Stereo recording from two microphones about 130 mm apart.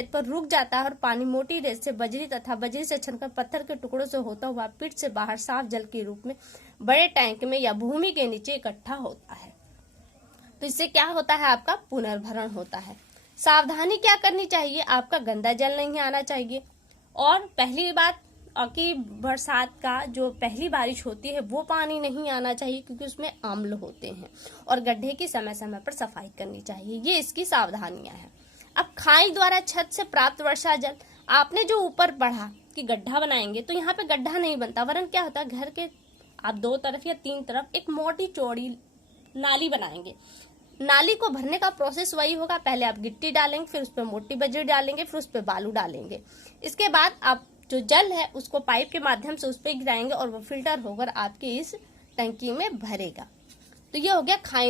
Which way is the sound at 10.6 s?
25° right (ahead or behind).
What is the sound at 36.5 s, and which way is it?
Speech, 35° right (ahead or behind).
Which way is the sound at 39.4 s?
40° right (ahead or behind).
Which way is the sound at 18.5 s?
25° right (ahead or behind).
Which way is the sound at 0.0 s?
25° right (ahead or behind).